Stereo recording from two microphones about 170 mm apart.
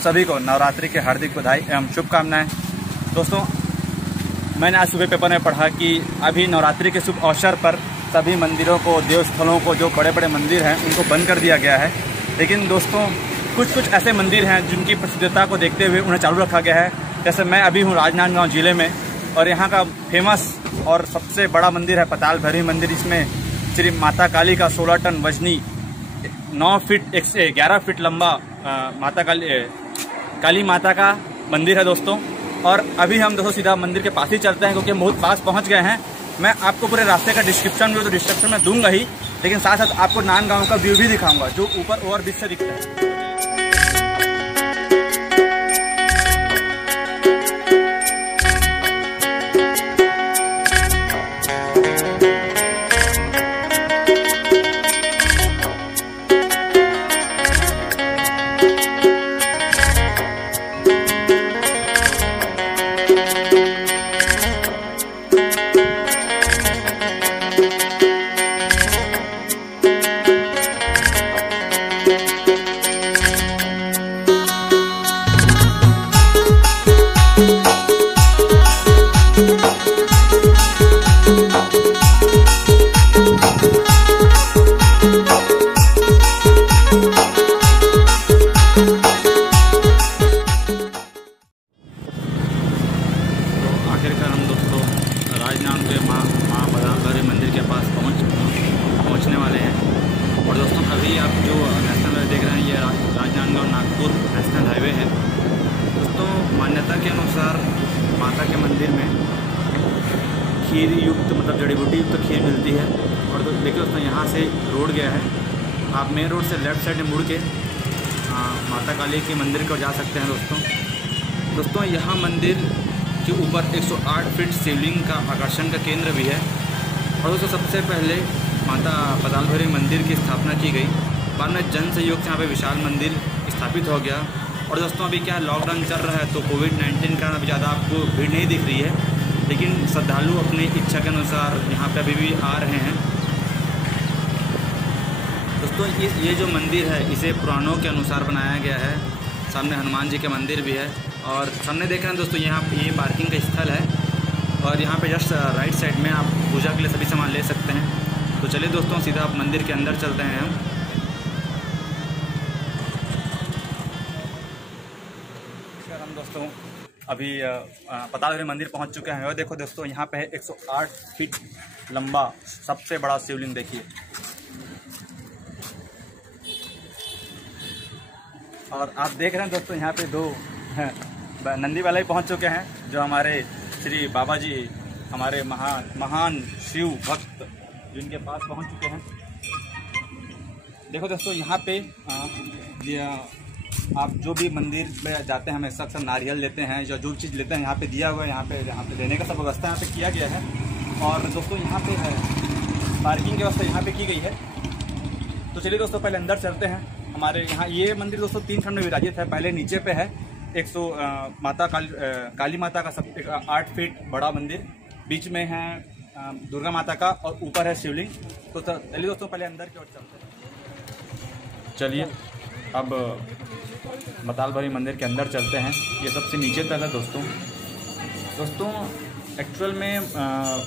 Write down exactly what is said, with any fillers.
सभी को नवरात्रि के हार्दिक बधाई एवं शुभकामनाएं। दोस्तों, मैंने आज सुबह पेपर में पढ़ा कि अभी नवरात्रि के शुभ अवसर पर सभी मंदिरों को, देवस्थलों को, जो बड़े बड़े मंदिर हैं उनको बंद कर दिया गया है। लेकिन दोस्तों, कुछ कुछ ऐसे मंदिर हैं जिनकी प्रसिद्धता को देखते हुए उन्हें चालू रखा गया है। जैसे मैं अभी हूँ राजनांदगांव जिले में, और यहाँ का फेमस और सबसे बड़ा मंदिर है पाताल भैरवी मंदिर। इसमें श्री माता काली का सोलह टन वजनी, नौ फीट एक से ग्यारह फीट लंबा आ, माता काली काली माता का मंदिर है दोस्तों। और अभी हम दोस्तों सीधा मंदिर के पास ही चलते हैं, क्योंकि हम बहुत पास पहुंच गए हैं। मैं आपको पूरे रास्ते का डिस्क्रिप्शन भी तो डिस्क्रिप्शन में दूंगा ही, लेकिन साथ साथ आपको नांदगांव का व्यू भी दिखाऊंगा जो ऊपर ओवरब्रिज से दिखता है। पहुंचने वाले हैं। और दोस्तों, अभी आप जो नेशनल हाईवे देख रहे हैं, ये राजनांदगांव नागपुर नेशनल हाईवे है। दोस्तों, मान्यता के अनुसार माता के मंदिर में खीर युक्त, मतलब जड़ी बूटी युक्त खीर मिलती है। और तो देखिए दोस्तों, यहाँ से रोड गया है, आप मेन रोड से लेफ़्ट साइड में मुड़ के आ, माता काली के मंदिर को जा सकते हैं दोस्तों। दोस्तों, यहाँ मंदिर के ऊपर एक सौ आठ फीट शिवलिंग का आकर्षण का केंद्र भी है। और दोस्तों, सबसे पहले माता पाताल भैरवी मंदिर की स्थापना की गई, बाद में जन सहयोग से यहाँ पे विशाल मंदिर स्थापित हो गया। और दोस्तों, अभी क्या लॉकडाउन चल रहा है, तो कोविड नाइन्टीन का अभी ज़्यादा आपको भीड़ नहीं दिख रही है, लेकिन श्रद्धालु अपनी इच्छा के अनुसार यहाँ पे अभी भी आ रहे हैं। दोस्तों, इस ये जो मंदिर है, इसे पुराणों के अनुसार बनाया गया है। सामने हनुमान जी के मंदिर भी है, और सामने देख रहे हैं दोस्तों, यहाँ ये पार्किंग का स्थल है, और यहाँ पे जस्ट राइट साइड में आप पूजा के लिए सभी सामान ले सकते हैं। तो चलिए दोस्तों, सीधा आप मंदिर के अंदर चलते हैं हम। हम दोस्तों अभी पाताल भैरवी मंदिर पहुंच चुके हैं। और देखो दोस्तों, यहाँ पे एक सौ आठ फीट लंबा सबसे बड़ा शिवलिंग देखिए। और आप देख रहे हैं दोस्तों, यहाँ पे दो नंदी वाले पहुँच चुके हैं, जो हमारे श्री बाबा जी, हमारे महान महान शिव भक्त, जिनके पास पहुंच चुके हैं। देखो दोस्तों, यहाँ पे आ, आप जो भी मंदिर में जाते हैं, हमेशा अक्सर नारियल लेते हैं, जो जो चीज़ लेते हैं यहाँ पे दिया हुआ है। यहाँ पे यहाँ पे देने का सब व्यवस्था यहाँ पे किया गया है। और दोस्तों, यहाँ पे है पार्किंग की व्यवस्था यहाँ पे की गई है। तो चलिए दोस्तों, पहले अंदर चलते हैं। हमारे यहाँ ये मंदिर दोस्तों तीन खंड में विराजित है। पहले नीचे पे है एक सौ माता काली काली माता का सब एक आठ फीट बड़ा मंदिर, बीच में है आ, दुर्गा माता का, और ऊपर है शिवलिंग। तो चलिए दोस्तों, पहले अंदर की ओर चलते हैं। चलिए अब पाताल भैरवी मंदिर के अंदर चलते हैं। ये सबसे नीचे तक है दोस्तों। दोस्तों एक्चुअल में आ,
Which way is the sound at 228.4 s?
Centre (ahead or behind).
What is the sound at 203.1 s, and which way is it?
Speech, 5° right (ahead or behind).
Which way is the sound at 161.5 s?
Centre (ahead or behind).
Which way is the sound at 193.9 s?
20° right (ahead or behind).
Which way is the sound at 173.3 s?
15° left (ahead or behind).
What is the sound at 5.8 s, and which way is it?
Speech, centre (ahead or behind).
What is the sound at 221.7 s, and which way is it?
Speech, centre (ahead or behind).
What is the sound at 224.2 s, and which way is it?
Speech, centre (ahead or behind).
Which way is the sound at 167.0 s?
10° right (ahead or behind).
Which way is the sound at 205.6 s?
30° left (ahead or behind).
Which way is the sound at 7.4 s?
5° left (ahead or behind).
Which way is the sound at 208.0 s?
15° left (ahead or behind).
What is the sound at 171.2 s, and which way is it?
Speech, 30° right (ahead or behind).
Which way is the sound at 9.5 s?
15° left (ahead or behind).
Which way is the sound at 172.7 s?
Centre (ahead or behind).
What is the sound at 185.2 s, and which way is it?
Speech, 25° left (ahead or behind).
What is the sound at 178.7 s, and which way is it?
Speech, 10° left (ahead or behind).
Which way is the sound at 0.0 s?
10° left (ahead or behind).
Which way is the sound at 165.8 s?
Centre (ahead or behind).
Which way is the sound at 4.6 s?
10° right (ahead or behind).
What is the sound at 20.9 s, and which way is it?
Speech, 5° left (ahead or behind).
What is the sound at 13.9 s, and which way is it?
Speech, 5° right (ahead or behind).